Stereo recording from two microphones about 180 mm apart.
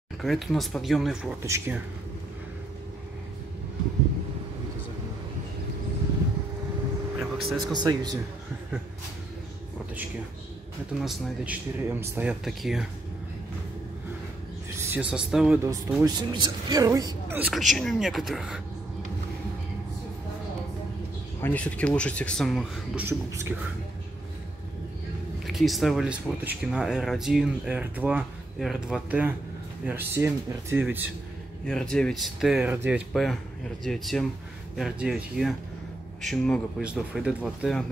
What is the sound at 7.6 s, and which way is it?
Speech, 25° right (ahead or behind).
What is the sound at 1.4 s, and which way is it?
Speech, 15° right (ahead or behind).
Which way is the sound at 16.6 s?
20° right (ahead or behind).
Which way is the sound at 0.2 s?
Centre (ahead or behind).